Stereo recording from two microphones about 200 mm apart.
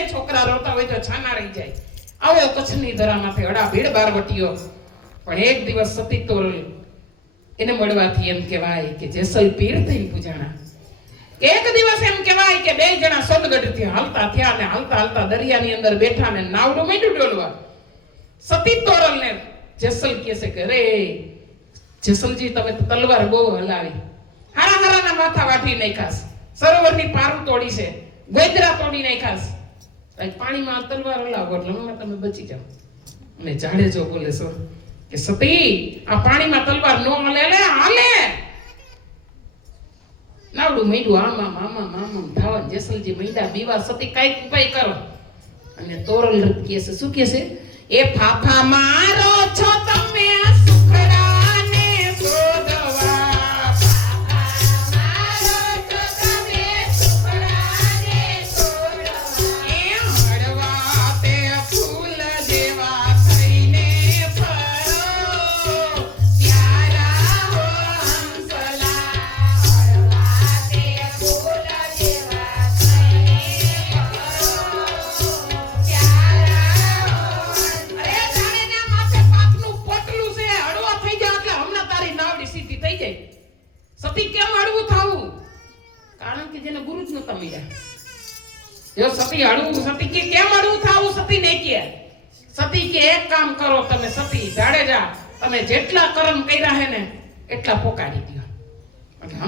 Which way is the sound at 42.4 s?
50° right (ahead or behind).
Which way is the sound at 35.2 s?
50° right (ahead or behind).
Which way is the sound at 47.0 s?
50° right (ahead or behind).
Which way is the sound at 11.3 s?
50° right (ahead or behind).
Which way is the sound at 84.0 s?
50° right (ahead or behind).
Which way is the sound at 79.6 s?
50° right (ahead or behind).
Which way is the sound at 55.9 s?
50° right (ahead or behind).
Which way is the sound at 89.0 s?
50° right (ahead or behind).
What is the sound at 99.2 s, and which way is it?
Pig, 50° right (ahead or behind).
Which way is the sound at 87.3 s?
50° right (ahead or behind).